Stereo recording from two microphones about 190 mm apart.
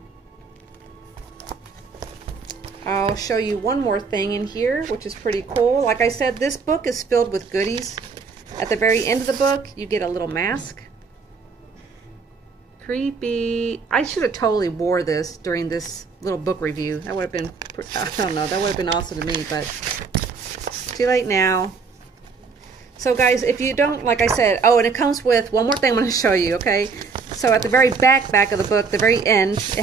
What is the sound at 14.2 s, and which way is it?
Speech, 20° left (ahead or behind).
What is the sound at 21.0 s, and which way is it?
Speech, 15° left (ahead or behind).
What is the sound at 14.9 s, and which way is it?
Speech, 15° left (ahead or behind).